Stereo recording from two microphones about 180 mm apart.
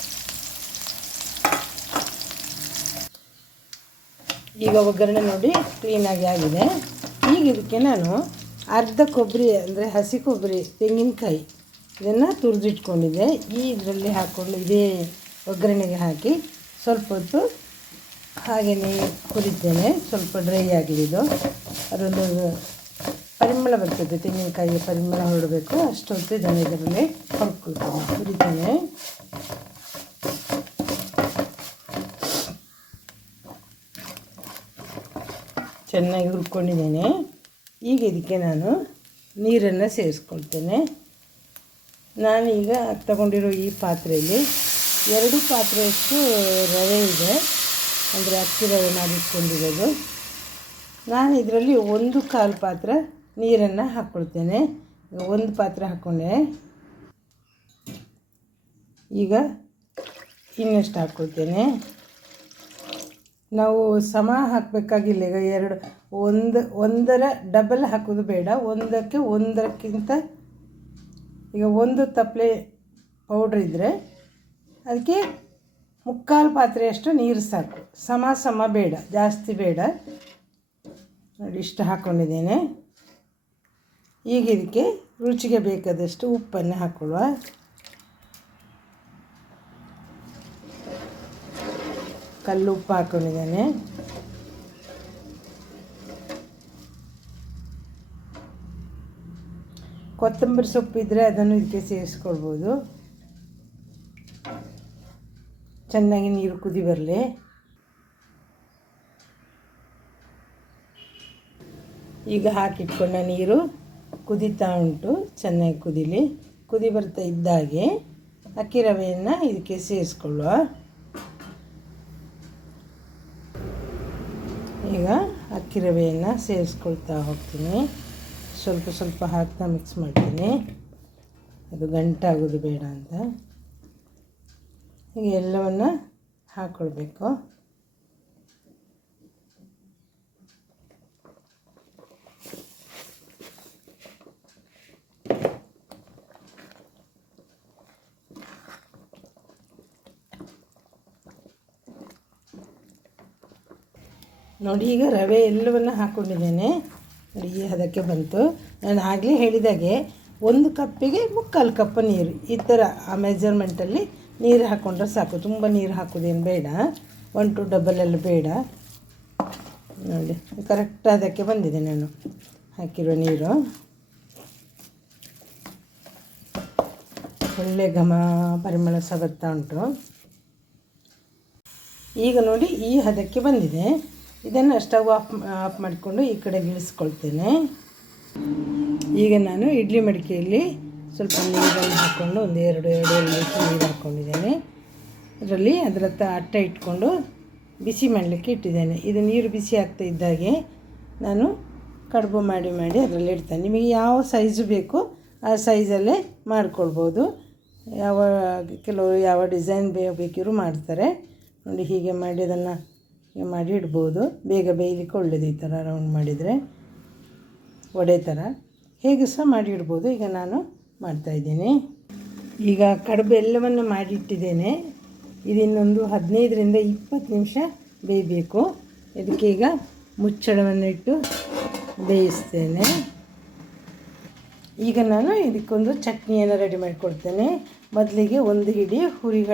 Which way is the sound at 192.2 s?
Centre (ahead or behind).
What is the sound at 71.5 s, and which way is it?
Speech, 5° right (ahead or behind).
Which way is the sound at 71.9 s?
5° right (ahead or behind).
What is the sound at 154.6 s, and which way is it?
A woman's voice, 5° right (ahead or behind).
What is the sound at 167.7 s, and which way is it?
Speech, centre (ahead or behind).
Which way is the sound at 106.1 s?
10° right (ahead or behind).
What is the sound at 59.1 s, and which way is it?
Speech, 5° right (ahead or behind).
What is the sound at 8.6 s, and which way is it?
Stir, centre (ahead or behind).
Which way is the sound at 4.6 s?
Centre (ahead or behind).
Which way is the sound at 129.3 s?
10° right (ahead or behind).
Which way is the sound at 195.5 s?
5° right (ahead or behind).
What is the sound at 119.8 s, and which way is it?
Speech, 5° right (ahead or behind).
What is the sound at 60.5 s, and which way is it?
Speech, 5° right (ahead or behind).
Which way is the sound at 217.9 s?
5° right (ahead or behind).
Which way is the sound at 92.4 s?
5° right (ahead or behind).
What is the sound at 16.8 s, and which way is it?
Frying, 10° right (ahead or behind).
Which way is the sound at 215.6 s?
5° right (ahead or behind).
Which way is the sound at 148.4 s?
15° right (ahead or behind).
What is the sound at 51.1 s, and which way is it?
Speech, centre (ahead or behind).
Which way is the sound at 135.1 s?
5° right (ahead or behind).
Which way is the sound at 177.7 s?
5° right (ahead or behind).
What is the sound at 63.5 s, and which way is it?
A woman's voice, 5° right (ahead or behind).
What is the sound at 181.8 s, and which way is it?
Speech, 10° left (ahead or behind).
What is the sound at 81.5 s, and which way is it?
Speech, 5° right (ahead or behind).